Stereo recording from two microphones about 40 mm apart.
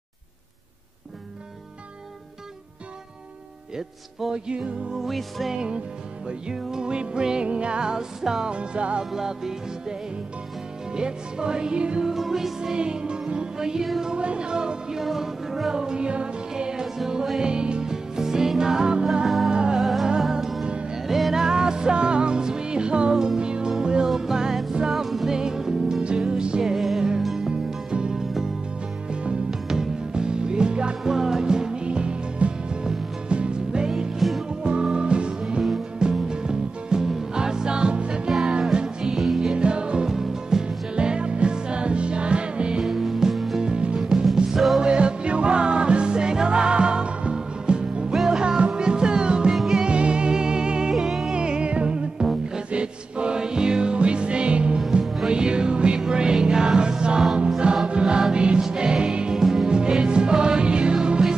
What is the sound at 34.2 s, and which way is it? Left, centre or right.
Music, centre.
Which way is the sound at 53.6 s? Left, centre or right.
Centre.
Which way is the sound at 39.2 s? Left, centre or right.
Centre.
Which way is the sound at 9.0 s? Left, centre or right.
Centre.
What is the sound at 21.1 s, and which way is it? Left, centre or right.
Music, centre.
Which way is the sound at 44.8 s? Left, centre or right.
Right.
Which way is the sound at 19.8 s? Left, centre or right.
Centre.